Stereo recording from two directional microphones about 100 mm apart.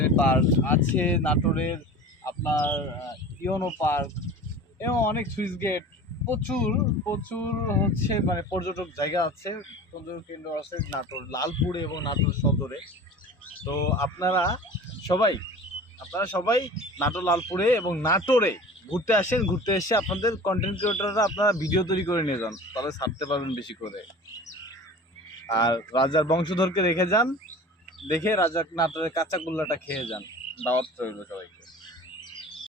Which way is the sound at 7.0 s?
20° left (ahead or behind).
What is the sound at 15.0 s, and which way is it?
Speech, 45° left (ahead or behind).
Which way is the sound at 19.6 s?
35° left (ahead or behind).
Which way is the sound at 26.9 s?
35° left (ahead or behind).